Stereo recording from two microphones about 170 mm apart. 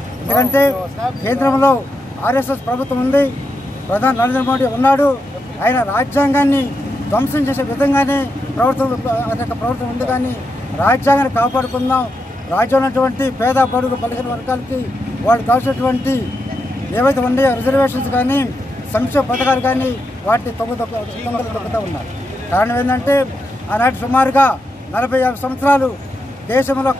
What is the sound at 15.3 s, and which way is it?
A man's voice, 10° left (ahead or behind).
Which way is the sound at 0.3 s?
15° left (ahead or behind).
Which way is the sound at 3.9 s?
10° left (ahead or behind).